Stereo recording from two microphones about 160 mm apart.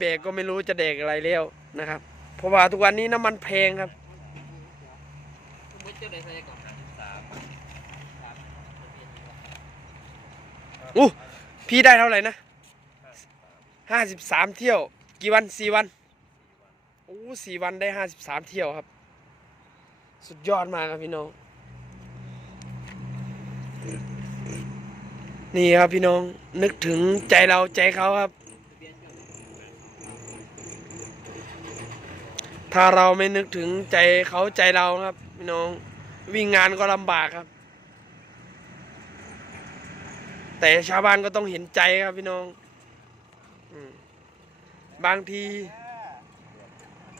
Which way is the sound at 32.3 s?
5° left (ahead or behind).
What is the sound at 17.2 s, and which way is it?
Speech, centre (ahead or behind).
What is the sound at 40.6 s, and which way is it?
Speech, 5° left (ahead or behind).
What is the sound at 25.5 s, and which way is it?
Speech, centre (ahead or behind).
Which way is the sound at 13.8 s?
Centre (ahead or behind).